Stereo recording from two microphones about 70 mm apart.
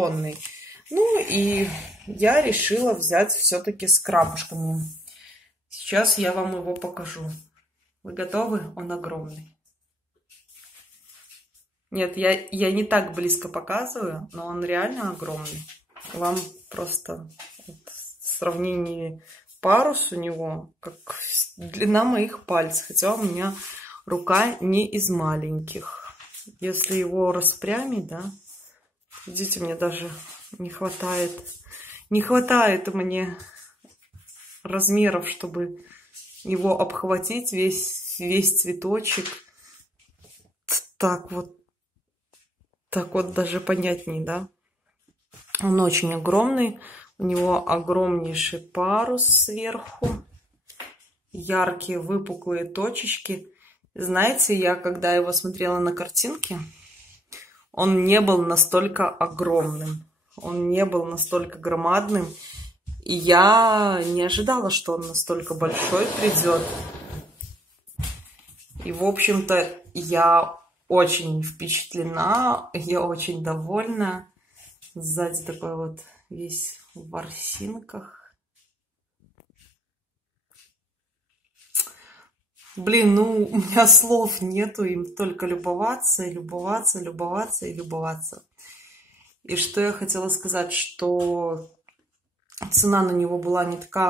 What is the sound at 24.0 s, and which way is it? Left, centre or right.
Speech, right.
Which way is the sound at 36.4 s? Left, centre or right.
Right.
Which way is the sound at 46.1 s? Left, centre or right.
Right.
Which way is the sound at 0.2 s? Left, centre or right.
Right.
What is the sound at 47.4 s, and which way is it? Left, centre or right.
Speech, centre.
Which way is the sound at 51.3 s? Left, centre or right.
Right.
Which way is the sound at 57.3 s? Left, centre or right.
Right.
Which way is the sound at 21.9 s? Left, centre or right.
Right.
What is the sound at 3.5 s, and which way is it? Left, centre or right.
Speech, centre.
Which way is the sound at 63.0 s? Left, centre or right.
Right.